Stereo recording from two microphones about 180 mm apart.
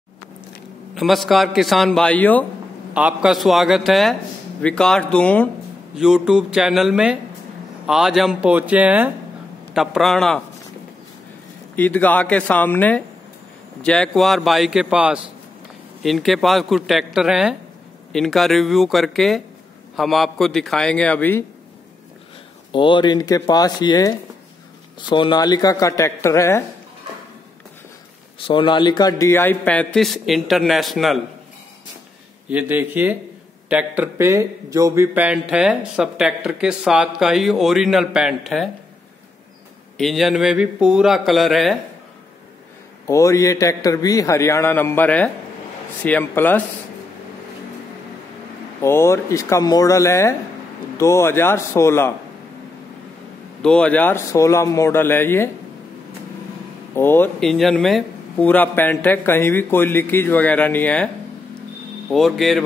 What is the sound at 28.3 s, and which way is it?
A man's voice, 30° left (ahead or behind).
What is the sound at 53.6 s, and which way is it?
A man's voice, 5° left (ahead or behind).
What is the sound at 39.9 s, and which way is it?
A man's voice, centre (ahead or behind).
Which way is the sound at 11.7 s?
10° left (ahead or behind).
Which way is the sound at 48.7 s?
15° left (ahead or behind).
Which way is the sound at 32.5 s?
10° right (ahead or behind).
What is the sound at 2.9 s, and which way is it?
A man's voice, 5° right (ahead or behind).